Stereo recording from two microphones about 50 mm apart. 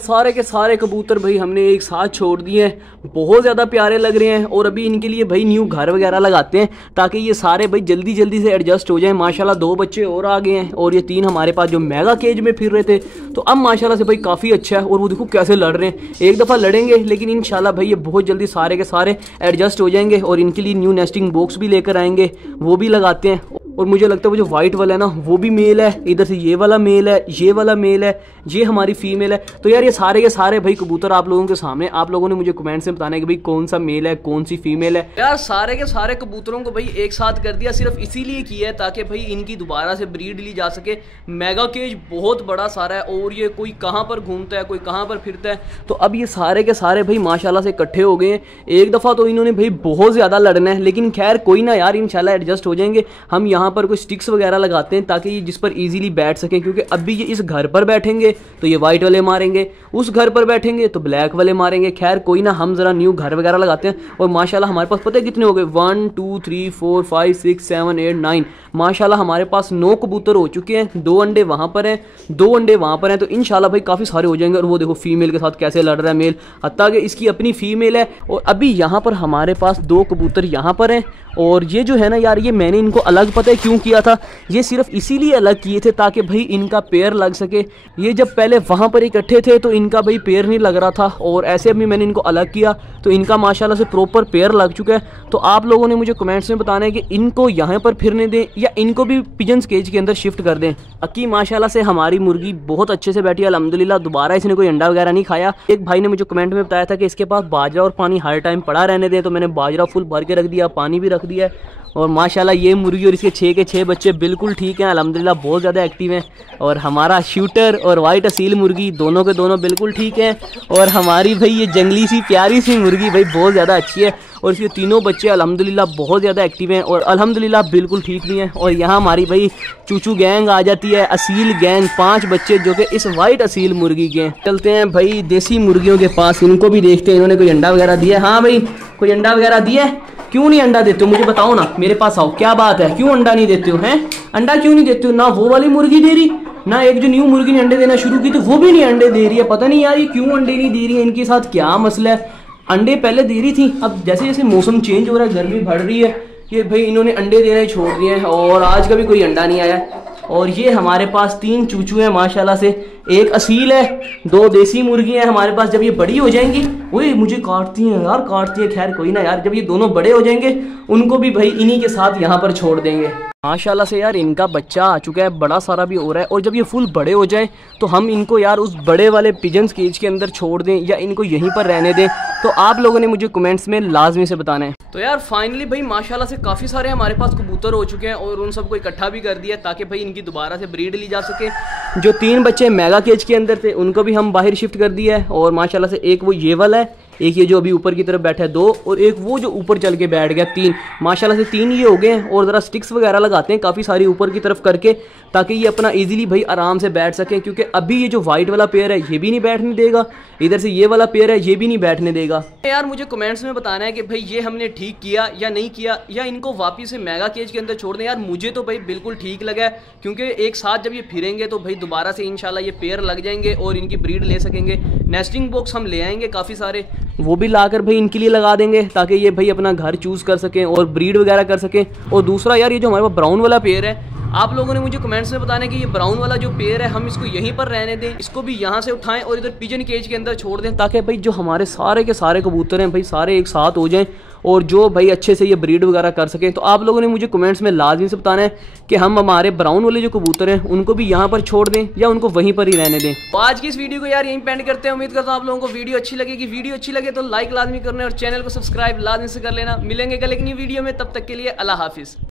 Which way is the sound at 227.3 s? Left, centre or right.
Right.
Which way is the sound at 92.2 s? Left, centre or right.
Right.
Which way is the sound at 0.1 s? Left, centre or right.
Right.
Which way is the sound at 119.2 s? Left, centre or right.
Centre.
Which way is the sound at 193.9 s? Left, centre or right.
Centre.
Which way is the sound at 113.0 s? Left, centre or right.
Centre.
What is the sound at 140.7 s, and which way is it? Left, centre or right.
Speech, right.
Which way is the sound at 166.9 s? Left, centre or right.
Centre.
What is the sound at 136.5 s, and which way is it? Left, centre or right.
A man's voice, centre.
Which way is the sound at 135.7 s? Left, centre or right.
Centre.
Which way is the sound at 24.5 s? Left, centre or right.
Right.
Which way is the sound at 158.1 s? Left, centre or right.
Centre.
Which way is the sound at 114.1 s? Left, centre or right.
Right.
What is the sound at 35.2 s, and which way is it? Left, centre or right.
A man's voice, centre.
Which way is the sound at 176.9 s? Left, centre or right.
Centre.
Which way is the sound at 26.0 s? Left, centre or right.
Right.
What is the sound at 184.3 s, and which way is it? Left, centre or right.
Speech, right.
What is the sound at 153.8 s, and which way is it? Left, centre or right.
A man's voice, right.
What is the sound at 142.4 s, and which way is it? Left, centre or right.
A man's voice, centre.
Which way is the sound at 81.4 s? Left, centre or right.
Centre.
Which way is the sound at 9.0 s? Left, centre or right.
Right.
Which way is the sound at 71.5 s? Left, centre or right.
Right.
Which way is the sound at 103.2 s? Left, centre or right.
Right.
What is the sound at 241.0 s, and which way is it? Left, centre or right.
Speech, right.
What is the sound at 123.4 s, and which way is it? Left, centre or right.
Speech, right.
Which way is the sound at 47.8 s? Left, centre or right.
Right.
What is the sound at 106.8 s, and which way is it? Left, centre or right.
Speech, right.